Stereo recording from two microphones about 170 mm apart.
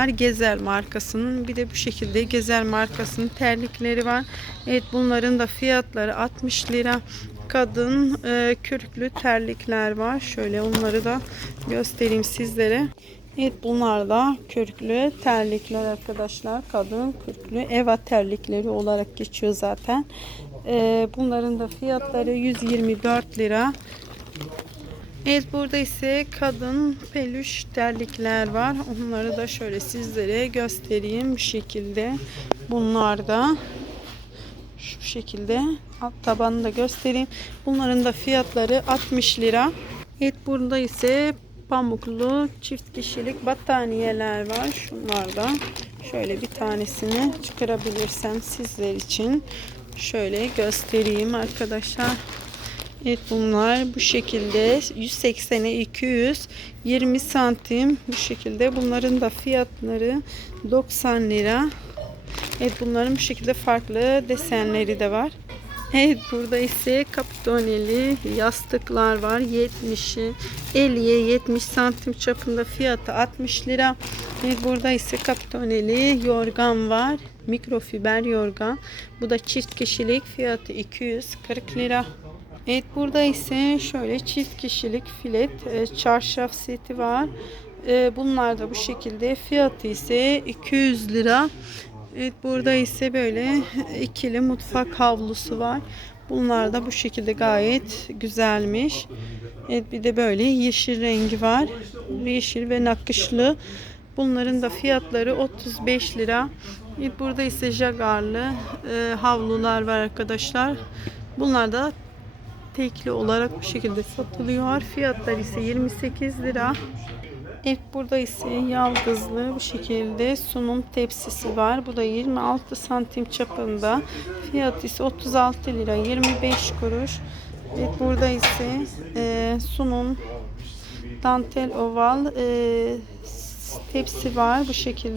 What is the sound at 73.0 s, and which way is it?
A woman's voice, 15° left (ahead or behind).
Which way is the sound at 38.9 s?
5° left (ahead or behind).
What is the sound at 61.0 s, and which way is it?
Speech, 15° right (ahead or behind).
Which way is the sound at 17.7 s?
15° left (ahead or behind).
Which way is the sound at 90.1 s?
10° left (ahead or behind).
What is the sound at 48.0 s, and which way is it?
Speech, 15° left (ahead or behind).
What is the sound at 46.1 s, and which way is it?
Speech, 10° left (ahead or behind).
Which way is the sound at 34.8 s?
5° left (ahead or behind).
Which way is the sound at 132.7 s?
20° right (ahead or behind).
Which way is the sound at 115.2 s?
5° left (ahead or behind).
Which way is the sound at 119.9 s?
5° left (ahead or behind).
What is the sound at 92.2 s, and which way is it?
Speech, 10° left (ahead or behind).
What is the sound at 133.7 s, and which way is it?
A woman's voice, 10° left (ahead or behind).